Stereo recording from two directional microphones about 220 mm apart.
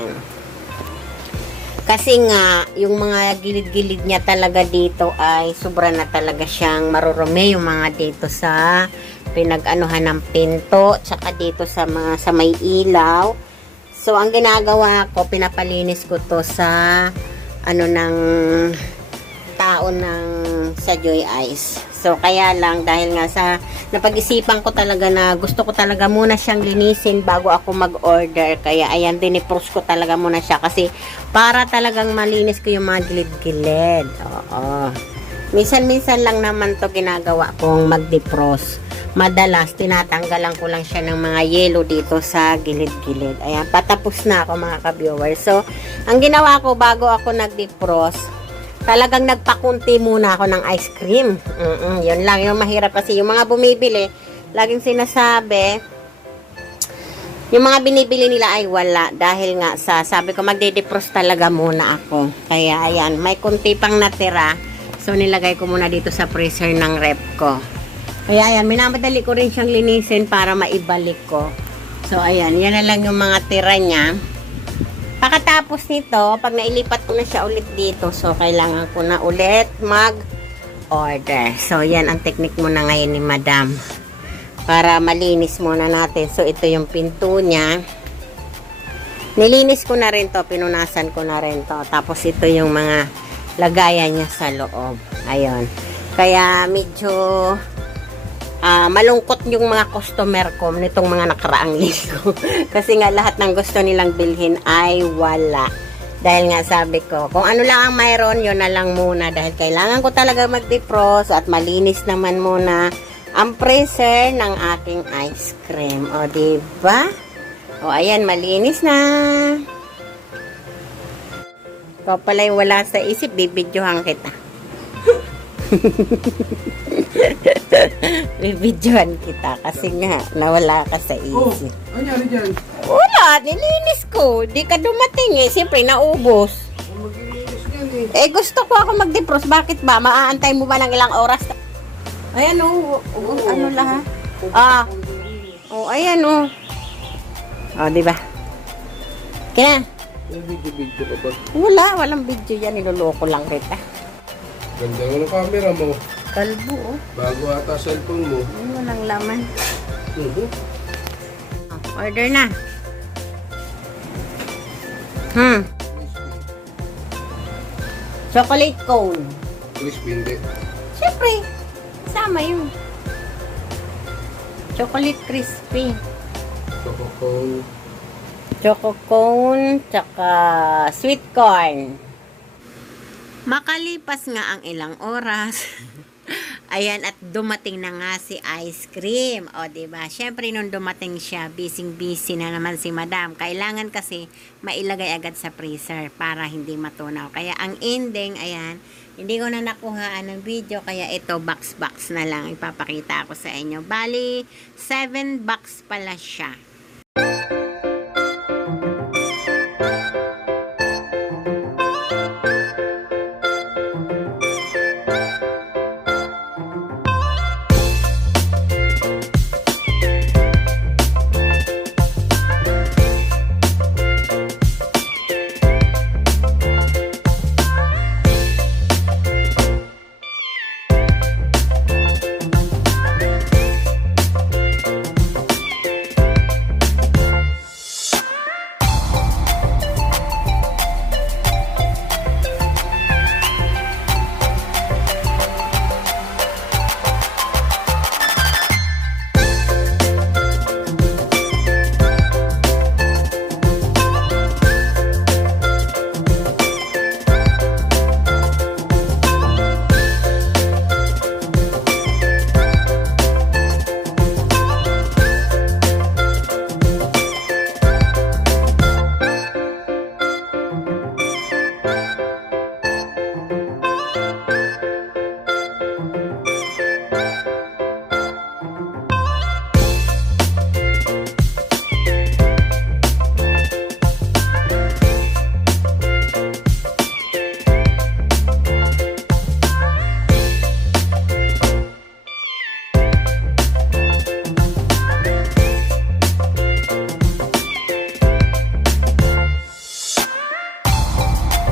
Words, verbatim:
Kasi nga, yung mga gilid-gilid niya talaga dito ay sobra na talaga siyang marurumi. Yung mga dito sa pinag-anuhan ng pinto, tsaka dito sa mga sa may ilaw. So, ang ginagawa ko, pinapalinis ko to sa ano ng taon ng sa Joy Ice. So, kaya lang, dahil nga sa napag-isipan ko talaga na gusto ko talaga muna siyang linisin bago ako mag-order. Kaya, ayan, diniprose ko talaga muna siya. Kasi, para talagang malinis ko yung mga gilid-gilid. Oo. Minsan-minsan lang naman to ginagawa kong mag-defrost. Madalas, tinatanggalan ko lang siya ng mga yellow dito sa gilid-gilid. Ayan, patapos na ako mga ka-viewers. So, ang ginawa ko bago ako nag-defrost, talagang nagpakunti muna ako ng ice cream. Mm-mm, yun lang, yung mahirap kasi yung mga bumibili, laging sinasabi, yung mga binibili nila ay wala. Dahil nga sa, sabi ko, magde-defrost talaga muna ako. Kaya, ayan, may kunti pang natira. So, nilagay ko muna dito sa freezer ng rep ko. Kaya, ayan, minamadali ko rin siyang linisin para maibalik ko. So, ayan, yan na lang yung mga tira niya. Pagkatapos nito, pag nailipat ko na siya ulit dito, so kailangan ko na ulit mag-order. So, yan ang technique muna ngayon ni Madam. Para malinis muna natin. So, ito yung pinto niya. Nilinis ko na rin to, pinunasan ko na rin to. Tapos, ito yung mga lagayan niya sa loob. Ayun. Kaya, medyo uh, malungkot yung mga customer ko nitong mga nakaraang linggo. Kasi nga lahat ng gusto nilang bilhin ay wala. Dahil nga sabi ko, kung ano lang ang mayroon, yun na lang muna. Dahil kailangan ko talaga mag-defrost at malinis naman muna ang freezer ng aking ice cream. O, diba? O, ayan, malinis na. Ikaw pala'y wala sa isip, bibidyohan kita. Bibidyohan kita kasi nga nawala ka sa isip. Oh, ano yan dyan? Wala, nilinis ko. Di ka dumating eh. Siyempre, naubos. Oh, maglilinis yan eh. Eh, gusto ko ako mag-defrost. Bakit ba? Maaantay mo ba ng ilang oras? Ayan o. Oh, oh, oh, ano lahat? Ah. Oh, ayan o. Oh. Oh, diba? Kaya? May video-video ka ba? Wala, walang video yan. Niloloko lang kita. Ganda mo ng camera mo. Kalbo, oh. Bago ata cellphone mo. Ay, walang laman. Uh-huh. Oh, order na. Hmm. Chocolate cone. Crispy, hindi. Siyempre. Sama yun. Chocolate crispy. Choco cone. Choco cone, tsaka sweet corn. Makalipas nga ang ilang oras. Ayan, at dumating na nga si ice cream. O, diba? Siyempre, nung dumating siya, busy-busy na naman si madam. Kailangan kasi mailagay agad sa freezer para hindi matunaw. Kaya, ang ending, ayan, hindi ko na nakuhaan ng video. Kaya, ito, box-box na lang. Ipapakita ko sa inyo. Bali, seven box pala siya.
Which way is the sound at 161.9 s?
Centre (ahead or behind).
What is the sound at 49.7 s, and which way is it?
A woman's voice, 15° left (ahead or behind).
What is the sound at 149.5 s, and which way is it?
Speech, 20° left (ahead or behind).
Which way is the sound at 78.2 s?
30° right (ahead or behind).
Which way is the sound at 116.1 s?
15° right (ahead or behind).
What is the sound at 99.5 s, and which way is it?
Speech, centre (ahead or behind).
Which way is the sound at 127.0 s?
Centre (ahead or behind).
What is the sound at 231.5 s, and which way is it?
Music, centre (ahead or behind).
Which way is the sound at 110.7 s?
5° left (ahead or behind).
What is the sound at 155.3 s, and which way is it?
A woman's voice, 10° left (ahead or behind).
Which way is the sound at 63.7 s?
Centre (ahead or behind).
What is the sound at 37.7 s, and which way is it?
Speech, 20° left (ahead or behind).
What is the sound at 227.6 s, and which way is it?
Music, centre (ahead or behind).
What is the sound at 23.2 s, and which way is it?
Speech, 5° left (ahead or behind).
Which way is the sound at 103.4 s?
Centre (ahead or behind).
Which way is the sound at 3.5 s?
5° left (ahead or behind).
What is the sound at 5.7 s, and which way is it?
A woman's voice, 5° right (ahead or behind).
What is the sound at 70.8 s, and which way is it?
A woman's voice, 20° right (ahead or behind).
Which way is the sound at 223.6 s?
Centre (ahead or behind).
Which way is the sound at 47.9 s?
20° left (ahead or behind).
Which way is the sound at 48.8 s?
5° right (ahead or behind).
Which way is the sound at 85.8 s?
15° left (ahead or behind).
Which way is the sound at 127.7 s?
15° left (ahead or behind).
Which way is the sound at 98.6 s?
5° left (ahead or behind).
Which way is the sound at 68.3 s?
15° right (ahead or behind).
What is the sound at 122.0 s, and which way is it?
A woman's voice, 20° left (ahead or behind).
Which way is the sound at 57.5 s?
Centre (ahead or behind).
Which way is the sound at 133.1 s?
20° left (ahead or behind).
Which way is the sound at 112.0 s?
Centre (ahead or behind).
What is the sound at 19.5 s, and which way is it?
A woman's voice, 20° right (ahead or behind).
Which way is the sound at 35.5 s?
15° right (ahead or behind).